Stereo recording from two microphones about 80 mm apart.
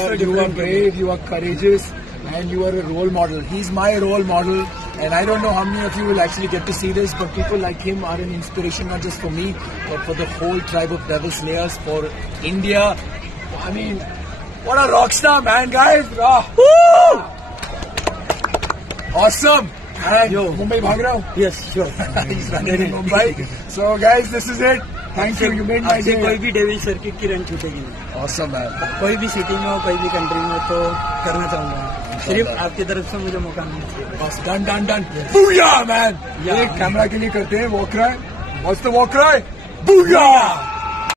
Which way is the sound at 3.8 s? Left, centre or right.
Right.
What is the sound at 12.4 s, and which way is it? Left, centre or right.
Speech, centre.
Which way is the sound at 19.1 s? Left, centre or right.
Right.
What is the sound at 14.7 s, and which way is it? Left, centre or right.
A man's voice, right.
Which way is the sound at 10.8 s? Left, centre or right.
Right.